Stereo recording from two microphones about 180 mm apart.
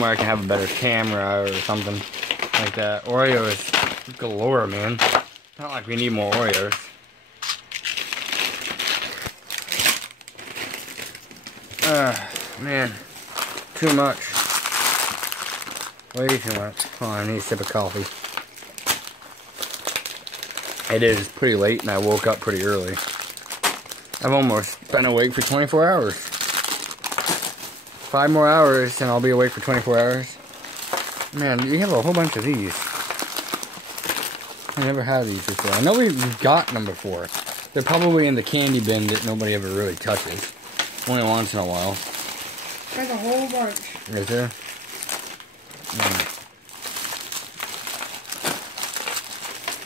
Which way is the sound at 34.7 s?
25° right (ahead or behind).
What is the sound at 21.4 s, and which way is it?
Speech, 20° right (ahead or behind).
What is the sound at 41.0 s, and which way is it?
Speech, 30° right (ahead or behind).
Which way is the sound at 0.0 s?
15° right (ahead or behind).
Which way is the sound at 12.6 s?
10° right (ahead or behind).